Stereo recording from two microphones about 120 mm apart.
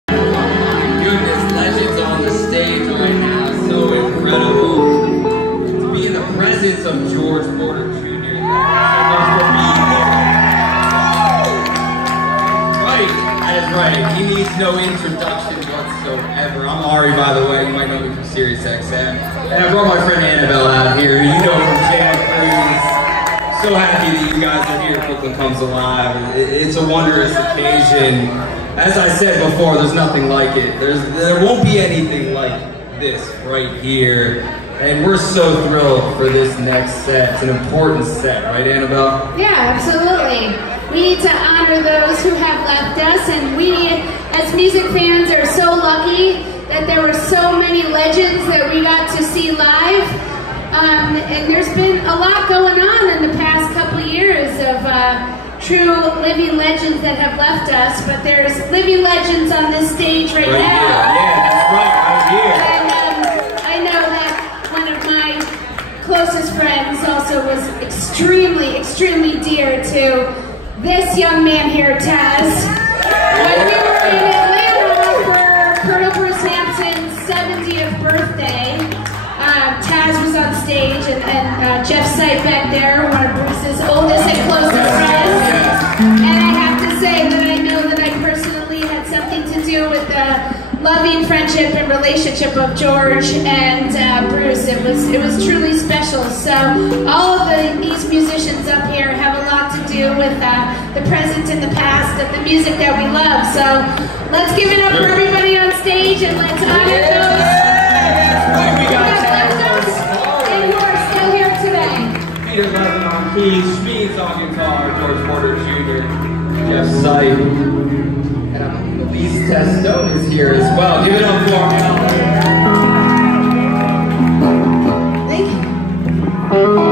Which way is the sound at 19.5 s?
50° left (ahead or behind).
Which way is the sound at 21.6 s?
30° right (ahead or behind).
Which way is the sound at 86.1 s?
90° left.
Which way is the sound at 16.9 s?
45° left (ahead or behind).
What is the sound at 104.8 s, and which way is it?
Speech, 85° left.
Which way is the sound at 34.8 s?
75° left (ahead or behind).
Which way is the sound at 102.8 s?
90° left.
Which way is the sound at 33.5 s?
60° left (ahead or behind).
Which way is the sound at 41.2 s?
85° left.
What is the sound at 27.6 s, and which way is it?
A man's voice, 60° left (ahead or behind).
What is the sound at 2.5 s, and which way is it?
Music, 50° left (ahead or behind).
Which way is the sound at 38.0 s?
60° left (ahead or behind).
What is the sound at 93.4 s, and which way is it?
A woman's voice, 90° left.